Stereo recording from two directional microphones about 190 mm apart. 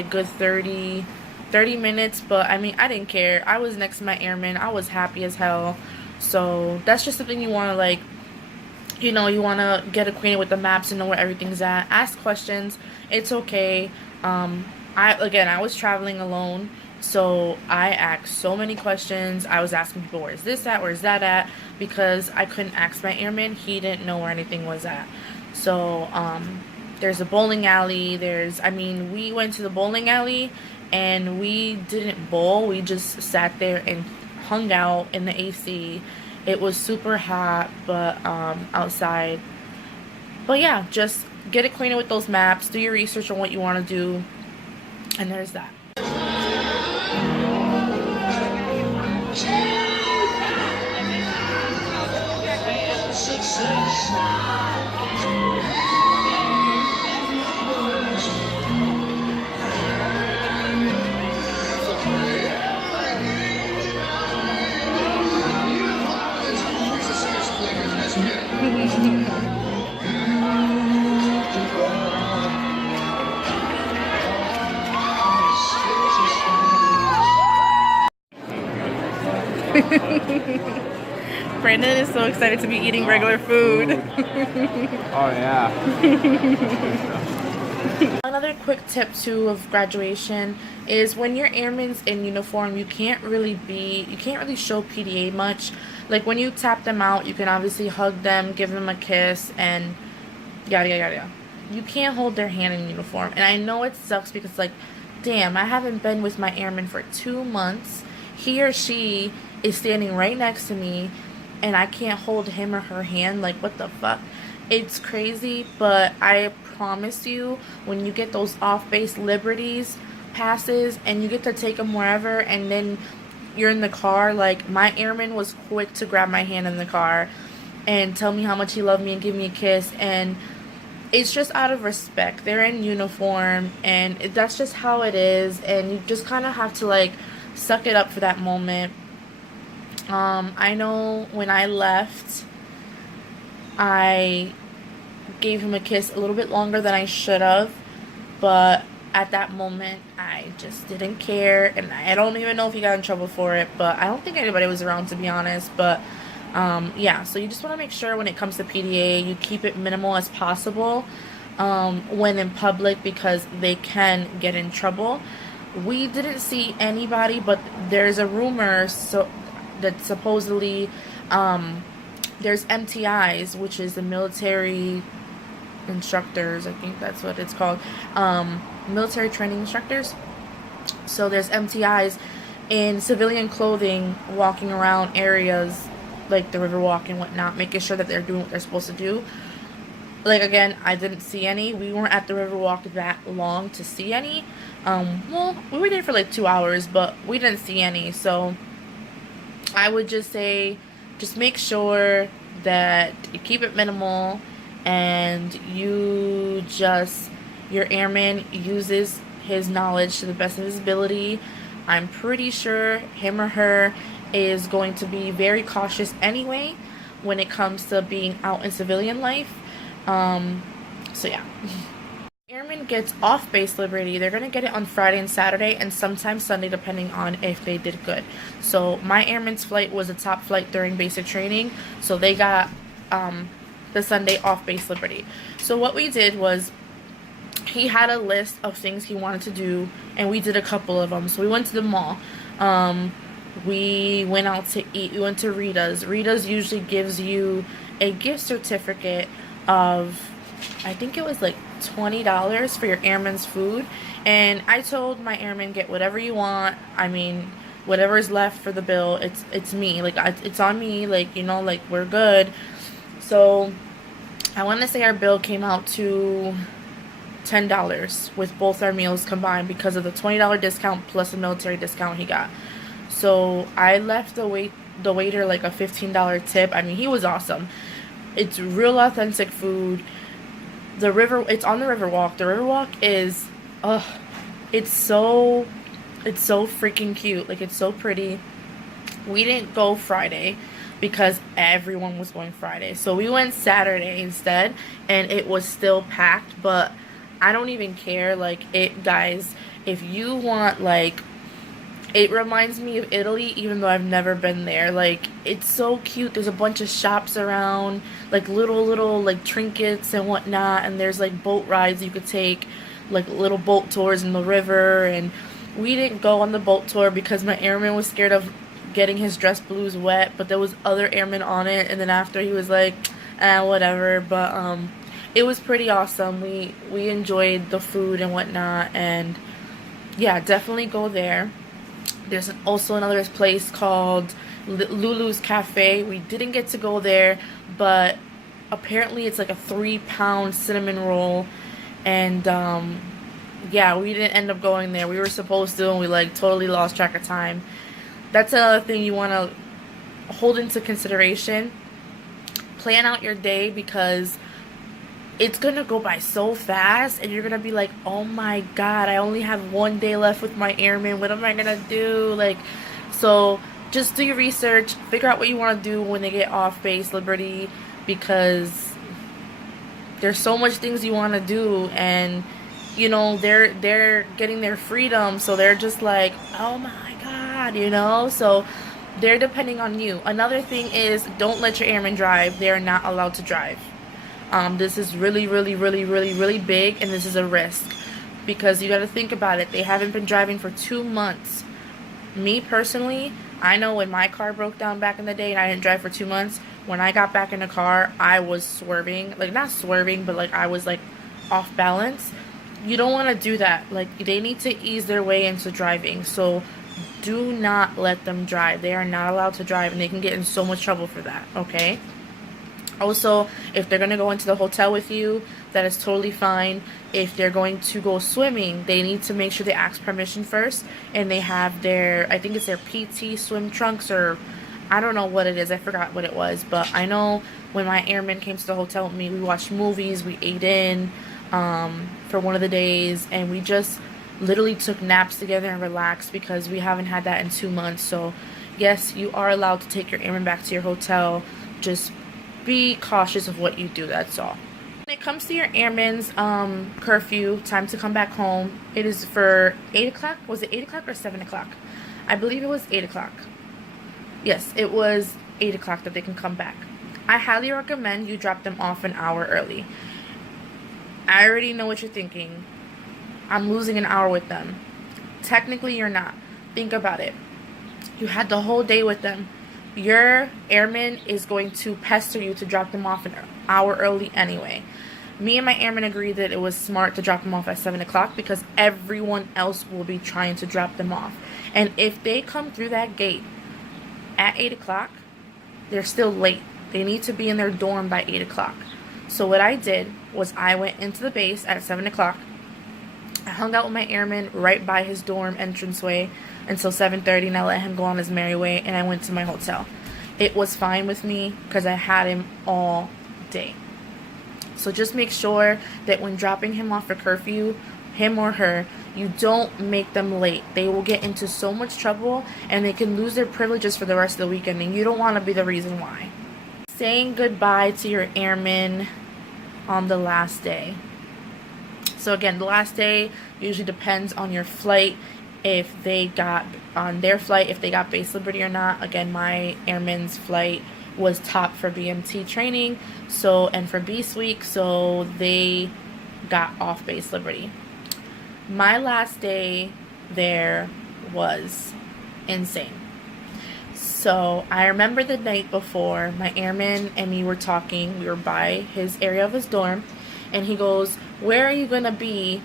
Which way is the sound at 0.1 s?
25° left (ahead or behind).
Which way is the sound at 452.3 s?
15° left (ahead or behind).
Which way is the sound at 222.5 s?
20° left (ahead or behind).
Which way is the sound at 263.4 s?
5° right (ahead or behind).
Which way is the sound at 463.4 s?
15° left (ahead or behind).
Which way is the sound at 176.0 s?
15° left (ahead or behind).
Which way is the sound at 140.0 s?
25° left (ahead or behind).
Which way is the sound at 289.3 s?
25° left (ahead or behind).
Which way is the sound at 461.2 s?
10° left (ahead or behind).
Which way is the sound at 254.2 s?
20° left (ahead or behind).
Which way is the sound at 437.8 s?
20° left (ahead or behind).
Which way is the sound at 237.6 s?
25° left (ahead or behind).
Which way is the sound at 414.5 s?
20° left (ahead or behind).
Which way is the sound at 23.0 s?
25° left (ahead or behind).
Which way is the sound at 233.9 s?
20° left (ahead or behind).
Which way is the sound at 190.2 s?
20° left (ahead or behind).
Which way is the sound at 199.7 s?
20° left (ahead or behind).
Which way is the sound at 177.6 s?
20° left (ahead or behind).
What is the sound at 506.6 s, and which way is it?
Speech, 15° left (ahead or behind).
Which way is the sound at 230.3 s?
20° left (ahead or behind).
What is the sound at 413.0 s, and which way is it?
Speech, 20° left (ahead or behind).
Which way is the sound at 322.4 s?
25° left (ahead or behind).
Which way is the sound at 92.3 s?
25° left (ahead or behind).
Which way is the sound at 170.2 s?
20° left (ahead or behind).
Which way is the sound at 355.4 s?
20° left (ahead or behind).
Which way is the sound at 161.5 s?
25° left (ahead or behind).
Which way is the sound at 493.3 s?
15° left (ahead or behind).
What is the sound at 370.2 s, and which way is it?
A woman's voice, 20° left (ahead or behind).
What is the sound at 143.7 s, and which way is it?
A woman's voice, 20° left (ahead or behind).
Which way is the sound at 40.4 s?
25° left (ahead or behind).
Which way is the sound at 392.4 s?
20° left (ahead or behind).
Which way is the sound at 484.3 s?
15° left (ahead or behind).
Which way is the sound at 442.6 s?
20° left (ahead or behind).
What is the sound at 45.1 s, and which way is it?
A woman's voice, 20° left (ahead or behind).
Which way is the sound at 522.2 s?
20° left (ahead or behind).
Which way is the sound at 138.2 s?
25° left (ahead or behind).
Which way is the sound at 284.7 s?
20° left (ahead or behind).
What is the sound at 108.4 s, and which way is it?
A woman's voice, 20° left (ahead or behind).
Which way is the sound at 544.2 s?
25° left (ahead or behind).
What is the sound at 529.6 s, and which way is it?
Speech, 20° left (ahead or behind).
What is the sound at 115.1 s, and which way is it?
A woman's voice, 20° left (ahead or behind).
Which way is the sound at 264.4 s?
25° left (ahead or behind).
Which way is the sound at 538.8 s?
25° left (ahead or behind).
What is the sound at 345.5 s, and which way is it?
Speech, 25° left (ahead or behind).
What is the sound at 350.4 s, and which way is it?
Speech, 20° left (ahead or behind).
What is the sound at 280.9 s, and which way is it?
A woman's voice, 20° left (ahead or behind).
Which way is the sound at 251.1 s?
25° left (ahead or behind).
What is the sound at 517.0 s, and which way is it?
A woman's voice, 20° left (ahead or behind).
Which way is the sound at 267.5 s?
20° left (ahead or behind).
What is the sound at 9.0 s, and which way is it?
A woman's voice, 25° left (ahead or behind).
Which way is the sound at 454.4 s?
15° left (ahead or behind).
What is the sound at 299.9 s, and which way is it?
A woman's voice, 20° left (ahead or behind).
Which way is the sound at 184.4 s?
20° left (ahead or behind).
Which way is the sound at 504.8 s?
15° left (ahead or behind).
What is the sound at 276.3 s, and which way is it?
A woman's voice, 20° left (ahead or behind).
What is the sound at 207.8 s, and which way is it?
A woman's voice, 20° left (ahead or behind).